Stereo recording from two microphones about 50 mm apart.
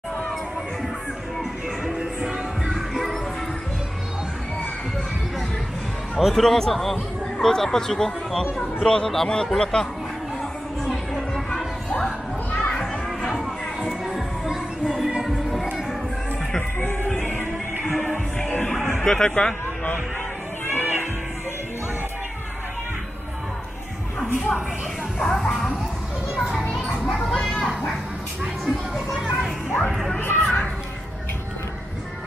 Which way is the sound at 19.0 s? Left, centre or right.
Centre.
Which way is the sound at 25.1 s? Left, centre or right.
Centre.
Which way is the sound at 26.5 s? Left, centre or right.
Centre.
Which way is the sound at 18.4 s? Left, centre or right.
Centre.